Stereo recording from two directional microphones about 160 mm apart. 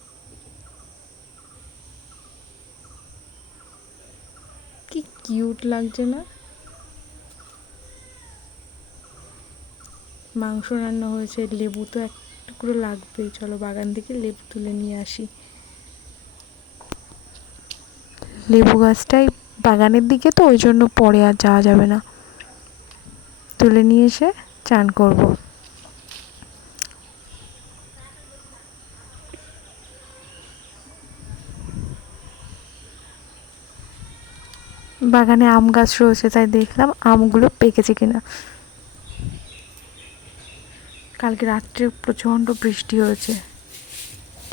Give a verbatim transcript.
কি কিউট লাগছে না? মাংস রান্না হয়েছে, লেবু তো এক টুকরো লাগবেই। চলো বাগান থেকে লেবু তুলে নিয়ে আসি। লেবু গাছটাই বাগানের দিকে, তো ওই জন্য পরে আর যাওয়া যাবে না। তুলে নিয়ে এসে চান করব। বাগানে আম গাছ রয়েছে, তাই দেখলাম আমগুলো পেকেছে কিনা। কালকে রাত্রে প্রচণ্ড বৃষ্টি হয়েছে।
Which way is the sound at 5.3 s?
35° left (ahead or behind).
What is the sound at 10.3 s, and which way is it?
Speech, 30° left (ahead or behind).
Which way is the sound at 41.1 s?
45° left (ahead or behind).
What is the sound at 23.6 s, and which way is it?
Speech, 80° left.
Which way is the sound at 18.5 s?
80° left.